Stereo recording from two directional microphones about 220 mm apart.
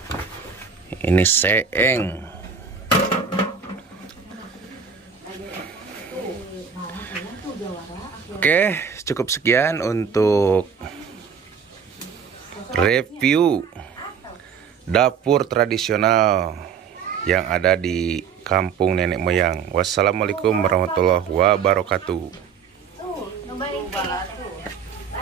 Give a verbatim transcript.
Ini seeng. Oke, cukup sekian untuk review dapur tradisional yang ada di kampung nenek moyang. Wassalamualaikum warahmatullahi wabarakatuh.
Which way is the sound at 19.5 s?
50° right (ahead or behind).